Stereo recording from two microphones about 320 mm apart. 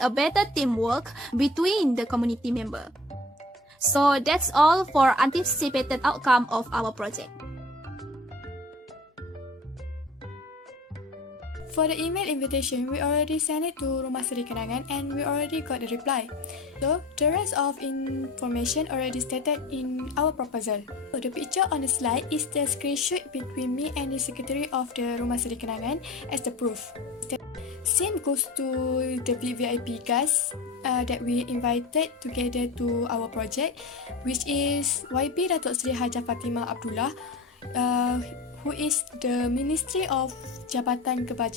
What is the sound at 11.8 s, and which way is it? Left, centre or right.
A woman's voice, centre.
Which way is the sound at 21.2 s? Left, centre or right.
Centre.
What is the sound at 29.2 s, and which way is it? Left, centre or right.
Speech, centre.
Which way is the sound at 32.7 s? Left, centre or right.
Left.